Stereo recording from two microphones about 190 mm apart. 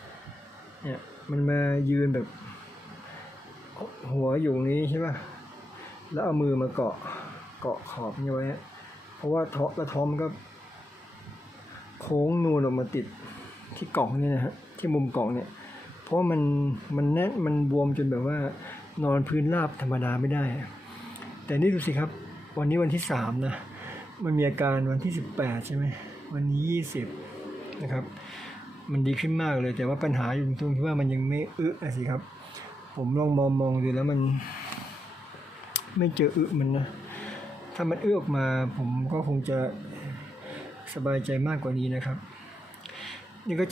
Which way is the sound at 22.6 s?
10° left (ahead or behind).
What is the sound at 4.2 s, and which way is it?
Speech, 10° left (ahead or behind).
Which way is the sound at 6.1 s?
10° left (ahead or behind).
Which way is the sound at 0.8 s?
10° left (ahead or behind).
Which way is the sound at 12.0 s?
15° left (ahead or behind).